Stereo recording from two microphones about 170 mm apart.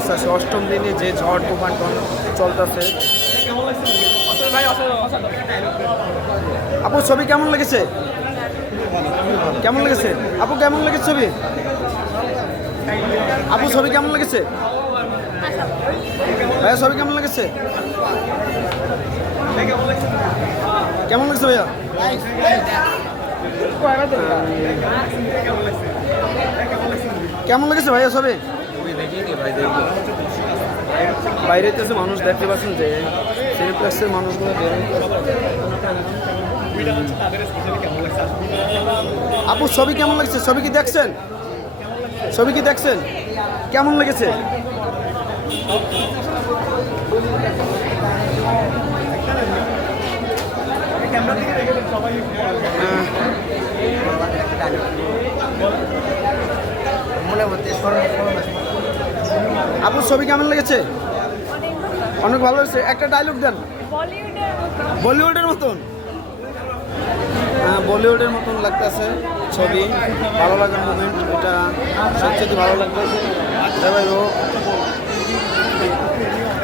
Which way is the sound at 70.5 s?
20° left (ahead or behind).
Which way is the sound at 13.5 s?
25° left (ahead or behind).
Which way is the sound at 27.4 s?
20° left (ahead or behind).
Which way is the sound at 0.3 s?
10° left (ahead or behind).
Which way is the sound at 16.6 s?
25° left (ahead or behind).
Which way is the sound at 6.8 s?
15° left (ahead or behind).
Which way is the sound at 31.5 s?
10° left (ahead or behind).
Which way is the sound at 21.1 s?
25° left (ahead or behind).